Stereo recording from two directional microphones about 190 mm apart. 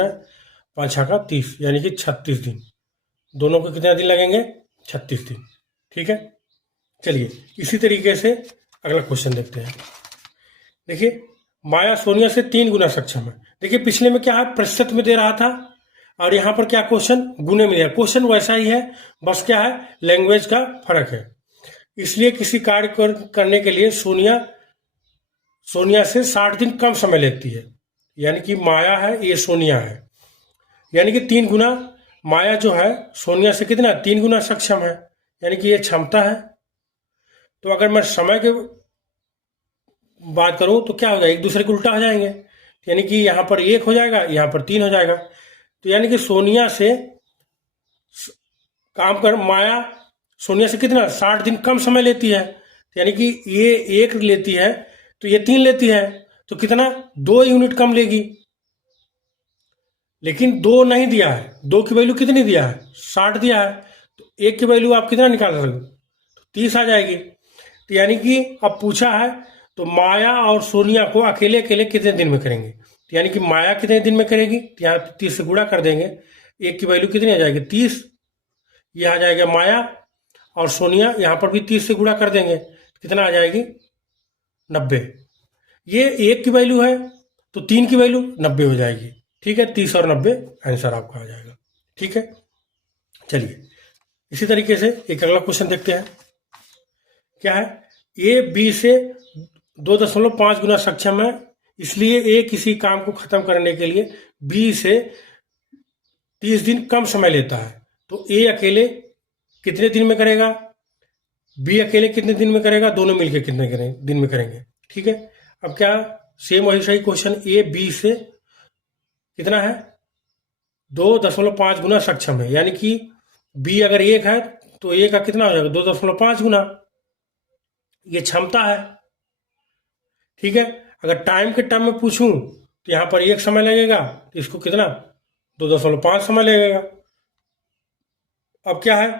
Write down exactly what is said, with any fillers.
पाँच का तीस, यानी कि छत्तीस दिन। दोनों को कितने दिन लगेंगे? छत्तीस दिन। ठीक है, चलिए इसी तरीके से अगला क्वेश्चन देखते हैं। देखिए, माया सोनिया से तीन गुना सक्षम है। देखिए पिछले में क्या है, प्रतिशत में दे रहा था, और यहाँ पर क्या क्वेश्चन गुने में दिया। क्वेश्चन वैसा ही है, बस क्या है, लैंग्वेज का फर्क है। इसलिए किसी कार्य करने के लिए सोनिया सोनिया से साठ दिन कम समय लेती है। यानी कि माया है, ये सोनिया है, यानी कि तीन गुना माया जो है सोनिया से कितना, तीन गुना सक्षम है, यानी कि ये क्षमता है। तो अगर मैं समय के बात करूं तो क्या हो जाएगा, एक दूसरे के उल्टा हो जाएंगे, यानी कि यहाँ पर एक हो जाएगा, यहाँ पर तीन हो जाएगा। तो यानी कि सोनिया से काम कर माया सोनिया से कितना, साठ दिन कम समय लेती है, यानी कि ये एक लेती है तो ये तीन लेती है, तो कितना, दो यूनिट कम लेगी। लेकिन दो नहीं दिया है, दो की वैल्यू कितनी दिया है, साठ दिया है, तो एक की वैल्यू आप कितना निकाल सकते हो, तो तीस आ जाएगी। तो यानी कि अब पूछा है तो माया और सोनिया को अकेले अकेले कितने दिन में करेंगे, तो यानी कि माया कितने दिन में करेगी, तो यहाँ तीस से गुणा कर देंगे, एक की वैल्यू कितनी आ जाएगी, तीस, ये आ जाएगा माया, और सोनिया यहाँ पर भी तीस से गुणा कर देंगे, कितना आ जाएगी, नब्बे। ये एक की वैल्यू है तो तीन की वैल्यू नब्बे हो जाएगी। ठीक है, तीस और नब्बे आंसर आपका आ जाएगा। ठीक है, चलिए इसी तरीके से एक अगला क्वेश्चन देखते हैं। क्या है, ए बी से दो दशमलव पाँच गुना सक्षम है, इसलिए ए किसी काम को खत्म करने के लिए बी से तीस दिन कम समय लेता है। तो ए अकेले कितने दिन में करेगा, बी अकेले कितने दिन में करेगा, दोनों मिलकर कितने दिन में करेंगे। ठीक है, अब क्या सेम वही सही क्वेश्चन, ए बी से कितना है, दो दशमलव पाँच गुना सक्षम है, यानी कि बी अगर एक है तो ए का कितना हो जाएगा, दो दशमलव पाँच गुना, ये क्षमता है। ठीक है, अगर टाइम के टर्म में पूछूं तो यहाँ पर एक समय लगेगा, तो इसको कितना, दो दशमलव पाँच समय लगेगा। अब क्या है,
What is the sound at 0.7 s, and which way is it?
A man's voice, 35° left (ahead or behind).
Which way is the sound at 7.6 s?
35° left (ahead or behind).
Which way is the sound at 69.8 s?
40° left (ahead or behind).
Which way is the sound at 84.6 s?
45° left (ahead or behind).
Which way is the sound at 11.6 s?
35° left (ahead or behind).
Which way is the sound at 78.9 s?
45° left (ahead or behind).